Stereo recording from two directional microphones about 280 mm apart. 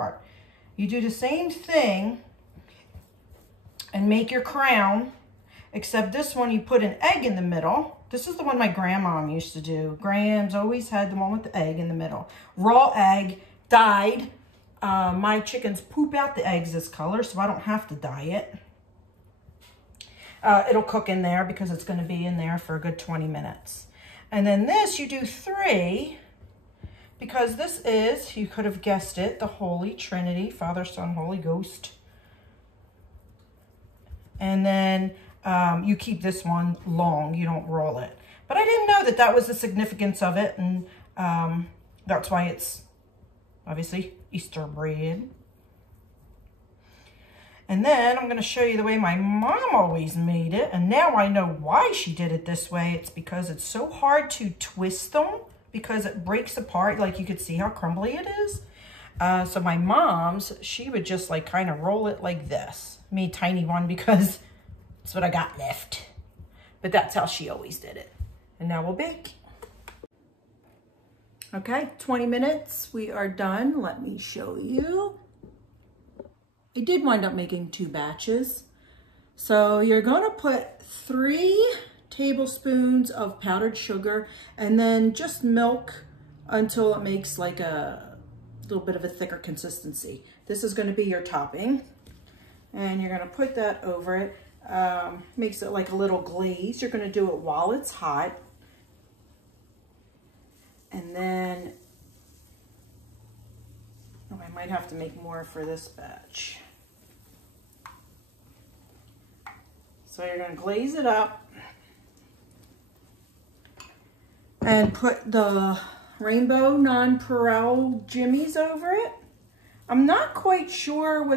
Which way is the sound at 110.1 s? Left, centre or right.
Centre.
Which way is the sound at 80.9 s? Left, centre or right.
Centre.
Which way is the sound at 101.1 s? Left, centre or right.
Centre.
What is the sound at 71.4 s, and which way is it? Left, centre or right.
Speech, centre.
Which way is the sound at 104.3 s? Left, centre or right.
Centre.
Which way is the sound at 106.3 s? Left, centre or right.
Centre.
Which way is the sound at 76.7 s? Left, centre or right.
Centre.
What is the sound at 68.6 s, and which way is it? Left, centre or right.
A woman's voice, centre.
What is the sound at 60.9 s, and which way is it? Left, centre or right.
A woman's voice, centre.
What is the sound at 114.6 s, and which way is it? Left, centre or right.
Speech, centre.